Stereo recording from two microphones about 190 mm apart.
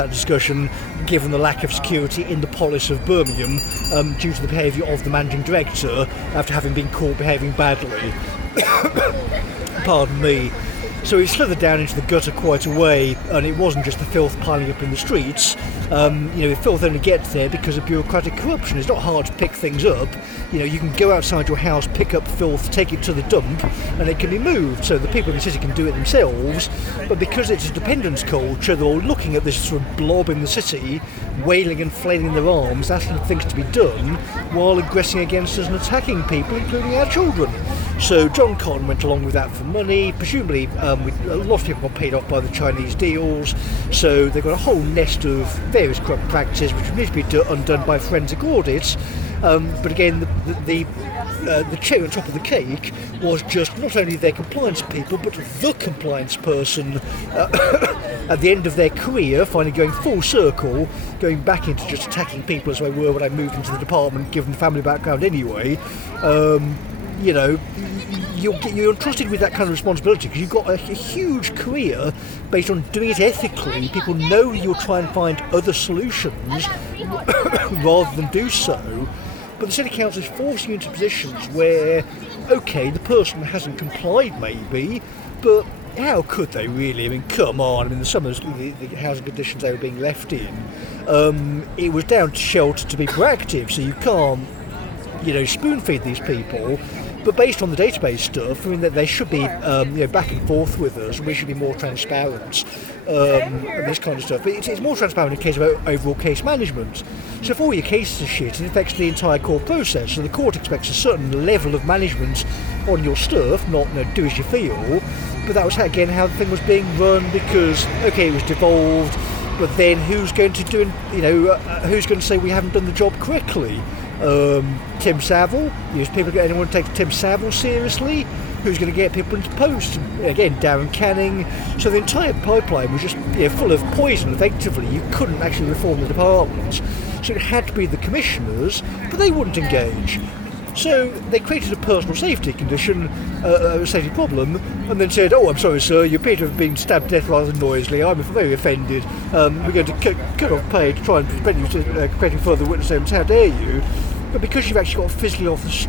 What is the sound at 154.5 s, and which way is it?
Speech, 45° left (ahead or behind).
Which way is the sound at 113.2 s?
55° left (ahead or behind).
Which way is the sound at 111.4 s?
45° left (ahead or behind).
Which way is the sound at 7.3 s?
45° left (ahead or behind).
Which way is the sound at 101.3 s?
50° left (ahead or behind).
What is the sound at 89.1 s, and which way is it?
Speech, 45° left (ahead or behind).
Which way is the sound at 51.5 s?
45° left (ahead or behind).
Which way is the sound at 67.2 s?
45° left (ahead or behind).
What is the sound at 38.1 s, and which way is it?
Speech, 35° left (ahead or behind).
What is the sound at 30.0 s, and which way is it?
Speech, 50° left (ahead or behind).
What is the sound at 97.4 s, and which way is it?
Speech, 45° left (ahead or behind).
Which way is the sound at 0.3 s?
40° left (ahead or behind).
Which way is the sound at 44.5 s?
50° left (ahead or behind).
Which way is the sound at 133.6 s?
45° left (ahead or behind).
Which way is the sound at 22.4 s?
45° left (ahead or behind).